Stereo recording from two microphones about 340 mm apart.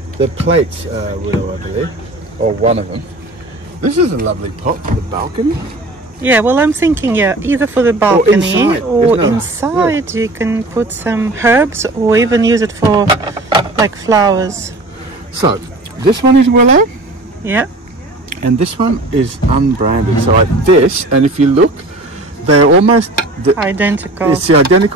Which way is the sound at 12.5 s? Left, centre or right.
Centre.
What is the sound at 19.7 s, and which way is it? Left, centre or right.
Speech, right.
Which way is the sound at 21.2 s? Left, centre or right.
Right.